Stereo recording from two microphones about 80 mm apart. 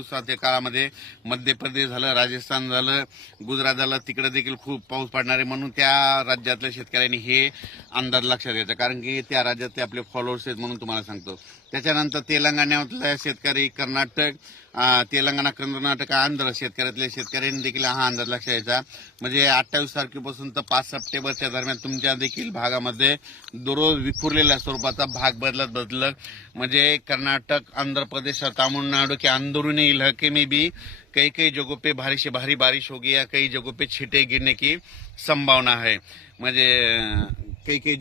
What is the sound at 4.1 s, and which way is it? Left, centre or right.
Speech, right.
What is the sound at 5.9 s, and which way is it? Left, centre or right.
Speech, right.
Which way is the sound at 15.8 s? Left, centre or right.
Right.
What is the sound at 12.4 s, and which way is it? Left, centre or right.
Speech, centre.